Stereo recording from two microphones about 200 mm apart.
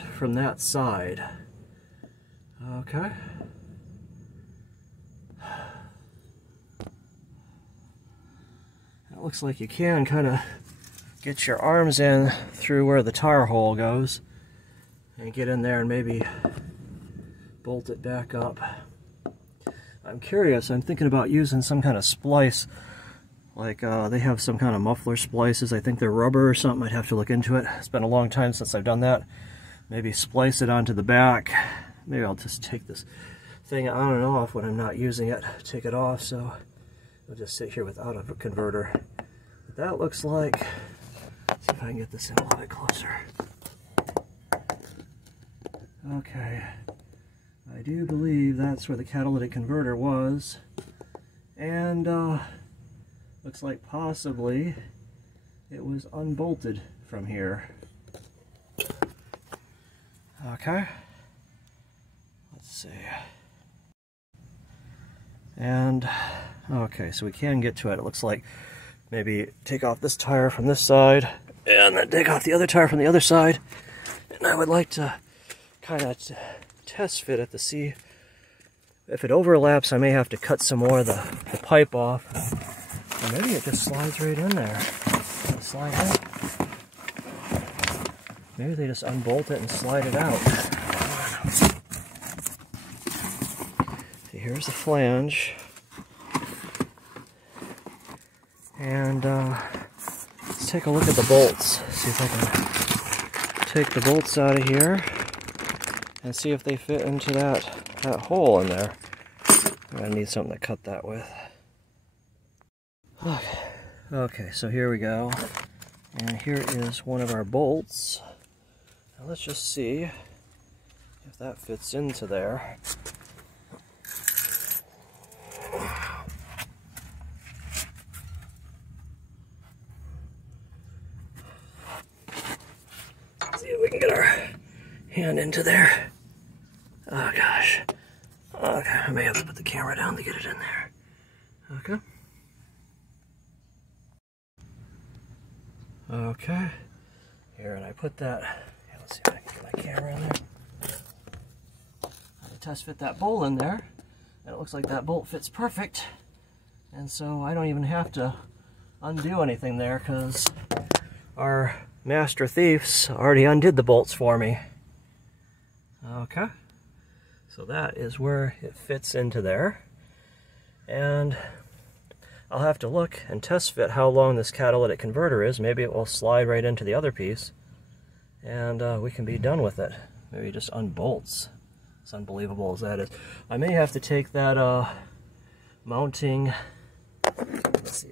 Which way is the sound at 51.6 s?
15° right (ahead or behind).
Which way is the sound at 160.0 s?
15° right (ahead or behind).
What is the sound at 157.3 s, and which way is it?
Speech, 15° right (ahead or behind).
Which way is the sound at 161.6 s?
Centre (ahead or behind).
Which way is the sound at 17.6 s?
15° left (ahead or behind).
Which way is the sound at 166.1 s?
15° left (ahead or behind).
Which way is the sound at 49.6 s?
15° right (ahead or behind).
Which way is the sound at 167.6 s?
Centre (ahead or behind).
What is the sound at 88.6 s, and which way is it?
Speech, 10° right (ahead or behind).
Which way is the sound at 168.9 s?
15° left (ahead or behind).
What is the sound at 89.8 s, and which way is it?
Speech, 10° left (ahead or behind).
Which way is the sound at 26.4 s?
15° left (ahead or behind).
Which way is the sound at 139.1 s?
Centre (ahead or behind).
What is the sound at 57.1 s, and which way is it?
Speech, 10° right (ahead or behind).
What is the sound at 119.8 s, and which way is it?
Speech, 5° left (ahead or behind).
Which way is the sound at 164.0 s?
Centre (ahead or behind).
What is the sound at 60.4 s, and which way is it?
Speech, 15° left (ahead or behind).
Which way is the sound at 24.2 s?
Centre (ahead or behind).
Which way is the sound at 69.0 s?
15° left (ahead or behind).